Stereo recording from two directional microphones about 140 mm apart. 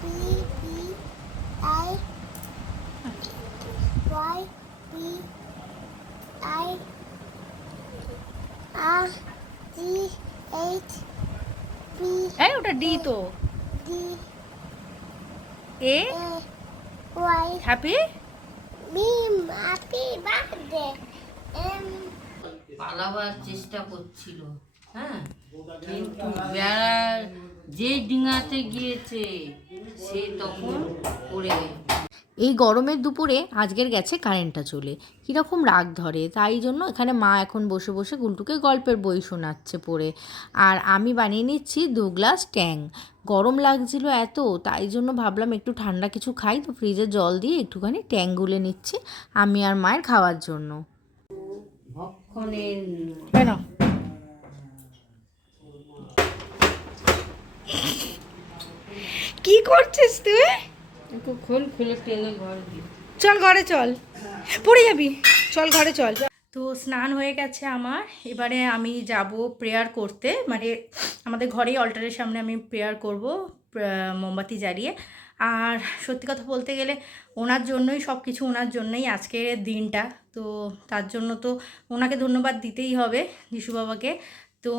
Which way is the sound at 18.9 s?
25° right (ahead or behind).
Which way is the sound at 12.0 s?
25° right (ahead or behind).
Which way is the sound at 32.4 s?
25° left (ahead or behind).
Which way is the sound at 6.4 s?
20° right (ahead or behind).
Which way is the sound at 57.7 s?
5° right (ahead or behind).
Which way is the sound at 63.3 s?
Centre (ahead or behind).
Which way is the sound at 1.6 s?
20° right (ahead or behind).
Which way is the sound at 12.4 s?
10° right (ahead or behind).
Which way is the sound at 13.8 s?
20° right (ahead or behind).